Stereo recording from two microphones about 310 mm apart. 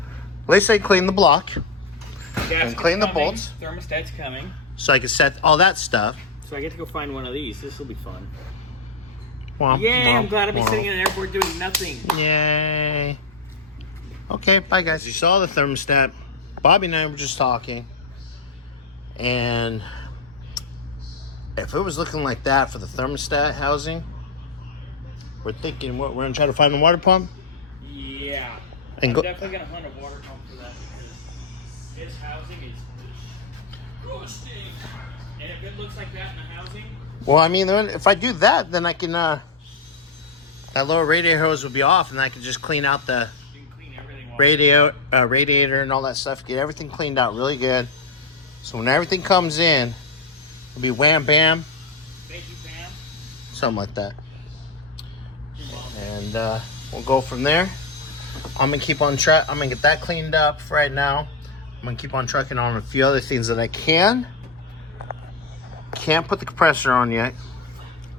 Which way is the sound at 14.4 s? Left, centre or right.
Centre.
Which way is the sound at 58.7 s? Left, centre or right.
Centre.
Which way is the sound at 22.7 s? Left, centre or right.
Centre.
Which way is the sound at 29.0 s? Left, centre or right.
Centre.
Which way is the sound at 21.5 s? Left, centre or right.
Centre.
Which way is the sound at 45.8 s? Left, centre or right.
Centre.